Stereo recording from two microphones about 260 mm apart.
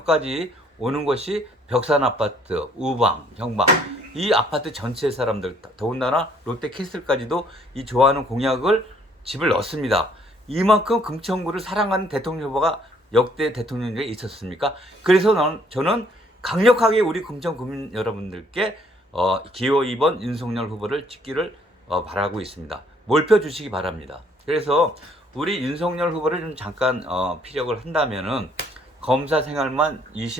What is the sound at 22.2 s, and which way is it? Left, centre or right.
Speech, right.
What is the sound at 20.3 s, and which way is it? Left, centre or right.
Speech, centre.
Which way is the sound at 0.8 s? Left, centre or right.
Centre.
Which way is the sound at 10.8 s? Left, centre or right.
Centre.